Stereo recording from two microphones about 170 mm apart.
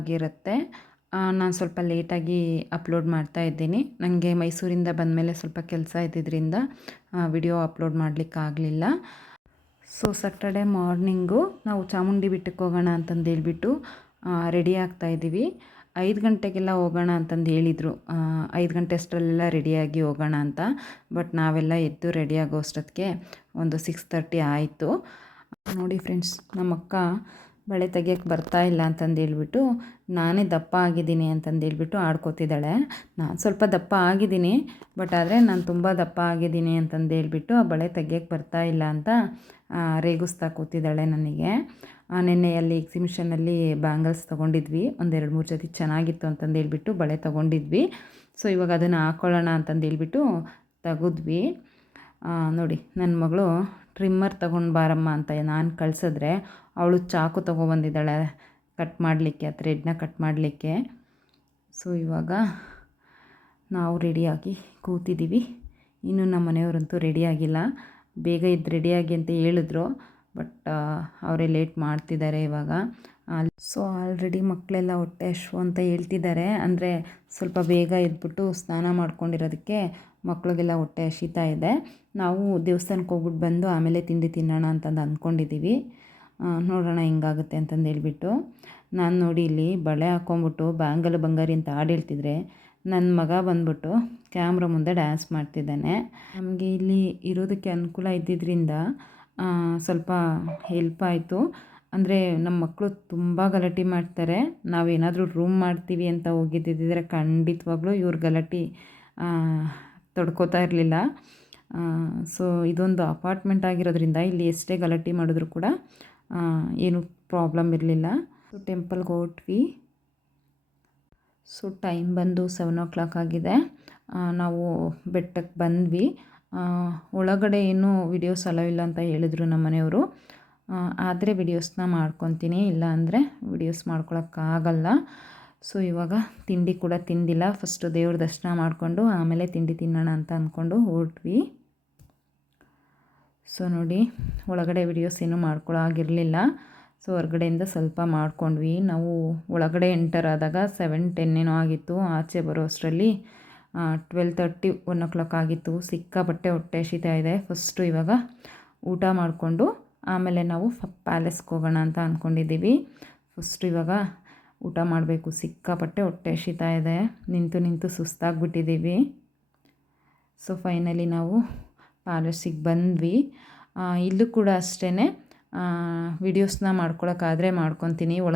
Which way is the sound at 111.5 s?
10° left (ahead or behind).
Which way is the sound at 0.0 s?
5° left (ahead or behind).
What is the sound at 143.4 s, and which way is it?
Speech, 10° left (ahead or behind).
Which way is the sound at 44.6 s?
10° left (ahead or behind).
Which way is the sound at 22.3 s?
5° left (ahead or behind).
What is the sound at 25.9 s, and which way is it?
A woman's voice, 20° left (ahead or behind).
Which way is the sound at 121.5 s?
Centre (ahead or behind).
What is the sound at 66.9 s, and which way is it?
Speech, 10° left (ahead or behind).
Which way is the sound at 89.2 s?
10° left (ahead or behind).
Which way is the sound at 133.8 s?
5° left (ahead or behind).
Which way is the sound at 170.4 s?
5° left (ahead or behind).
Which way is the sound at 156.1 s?
10° left (ahead or behind).